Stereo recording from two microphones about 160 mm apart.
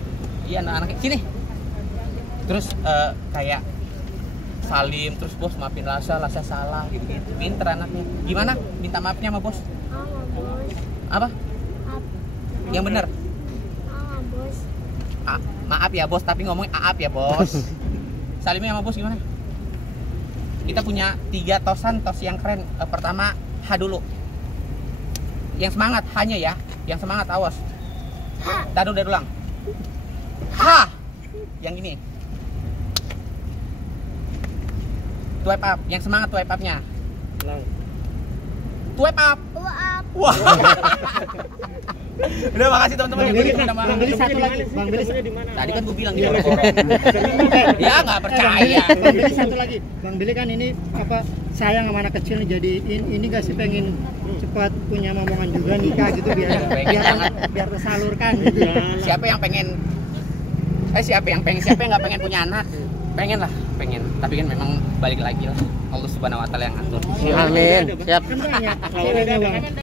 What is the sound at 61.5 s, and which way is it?
Speech, 15° right (ahead or behind).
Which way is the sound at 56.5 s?
Centre (ahead or behind).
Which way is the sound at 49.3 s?
70° right (ahead or behind).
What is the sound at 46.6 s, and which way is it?
Speech, 5° right (ahead or behind).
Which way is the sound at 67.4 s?
20° right (ahead or behind).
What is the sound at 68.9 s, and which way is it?
Speech, 85° right.